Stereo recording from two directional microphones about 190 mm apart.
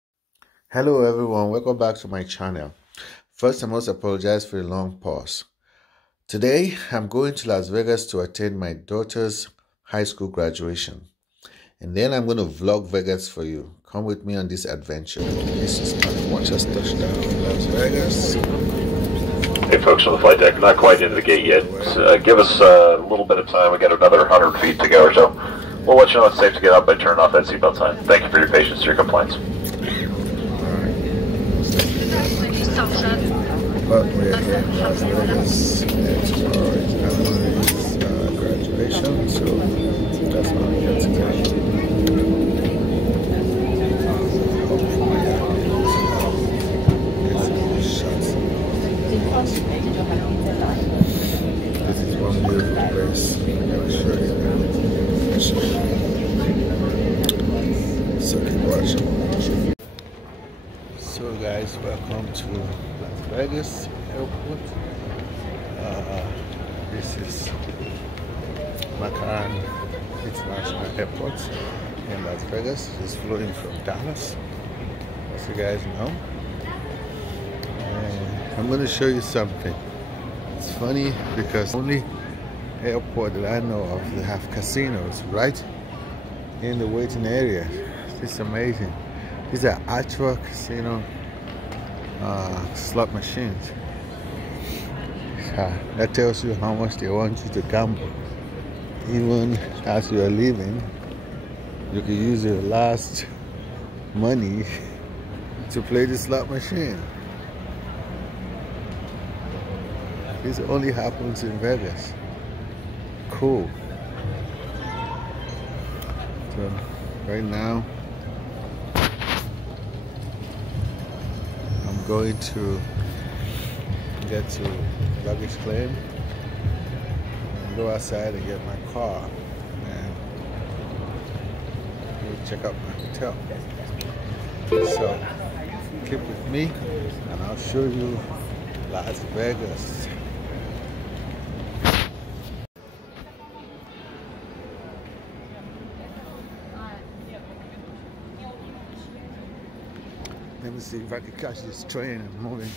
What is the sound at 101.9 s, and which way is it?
Speech, 10° right (ahead or behind).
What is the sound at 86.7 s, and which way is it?
Speech, 20° right (ahead or behind).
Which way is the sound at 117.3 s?
5° right (ahead or behind).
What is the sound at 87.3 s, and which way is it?
Speech, 20° right (ahead or behind).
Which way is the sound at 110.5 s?
15° right (ahead or behind).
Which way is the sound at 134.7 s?
10° left (ahead or behind).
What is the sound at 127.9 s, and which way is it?
Speech, 5° right (ahead or behind).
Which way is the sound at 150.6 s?
15° right (ahead or behind).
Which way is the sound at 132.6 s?
10° right (ahead or behind).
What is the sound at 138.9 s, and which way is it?
Speech, 5° right (ahead or behind).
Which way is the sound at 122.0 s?
5° right (ahead or behind).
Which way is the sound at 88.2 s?
5° right (ahead or behind).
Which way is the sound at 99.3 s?
Centre (ahead or behind).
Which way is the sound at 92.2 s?
15° right (ahead or behind).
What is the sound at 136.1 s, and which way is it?
Speech, centre (ahead or behind).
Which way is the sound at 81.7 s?
10° right (ahead or behind).